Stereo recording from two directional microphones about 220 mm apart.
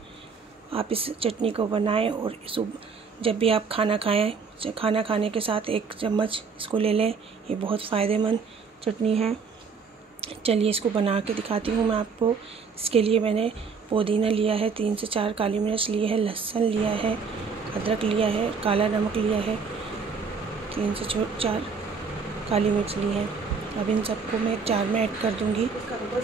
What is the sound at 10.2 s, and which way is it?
Speech, 25° right (ahead or behind).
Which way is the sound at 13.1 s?
25° right (ahead or behind).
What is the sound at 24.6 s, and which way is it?
Speech, 25° right (ahead or behind).